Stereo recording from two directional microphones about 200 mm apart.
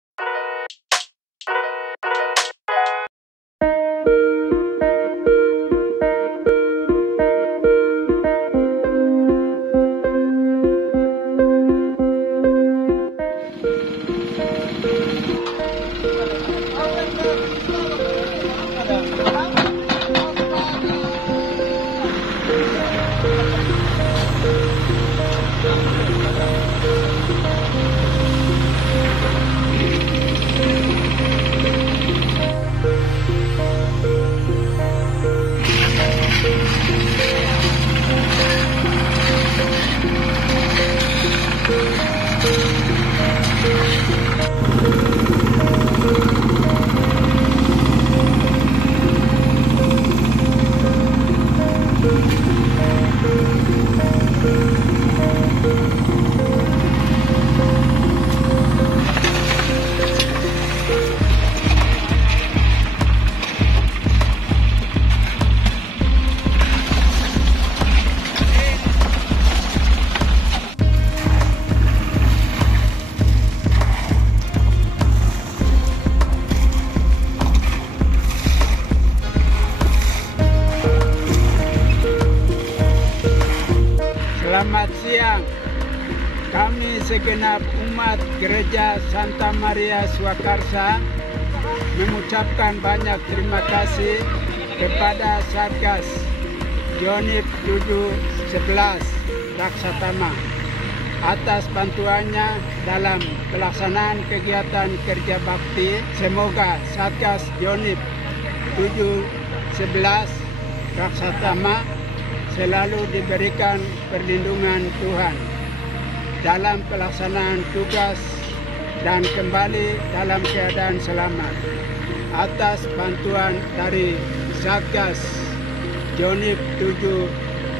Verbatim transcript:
Selamat siang, kami segenap umat Gereja Santa Maria Swakarsa mengucapkan banyak terima kasih kepada Satgas Yonif tujuh sebelas Raksatama atas bantuannya dalam pelaksanaan kegiatan kerja bakti. Semoga Satgas Yonif tujuh sebelas Raksatama selalu diberikan perlindungan Tuhan dalam pelaksanaan tugas dan kembali dalam keadaan selamat. Atas bantuan dari Satgas Yonif tujuh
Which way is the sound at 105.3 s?
15° left (ahead or behind).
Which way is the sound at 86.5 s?
20° left (ahead or behind).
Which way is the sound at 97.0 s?
15° left (ahead or behind).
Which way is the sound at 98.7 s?
20° left (ahead or behind).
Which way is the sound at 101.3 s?
20° left (ahead or behind).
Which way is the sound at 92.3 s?
20° left (ahead or behind).